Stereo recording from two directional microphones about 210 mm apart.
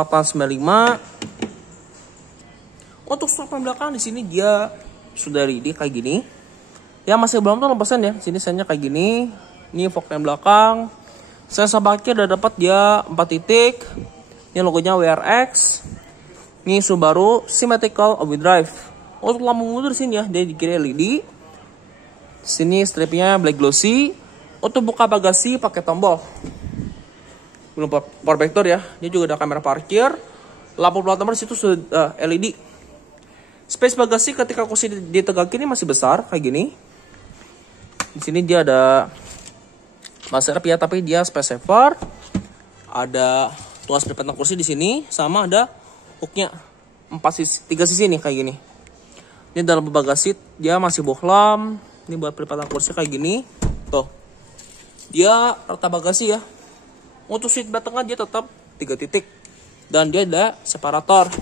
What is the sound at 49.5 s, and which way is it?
Speech, centre (ahead or behind).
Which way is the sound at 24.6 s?
Centre (ahead or behind).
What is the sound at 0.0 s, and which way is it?
Speech, 5° right (ahead or behind).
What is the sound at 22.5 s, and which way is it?
Speech, 15° right (ahead or behind).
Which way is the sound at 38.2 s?
5° right (ahead or behind).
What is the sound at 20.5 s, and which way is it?
Speech, 10° right (ahead or behind).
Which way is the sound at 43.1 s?
30° left (ahead or behind).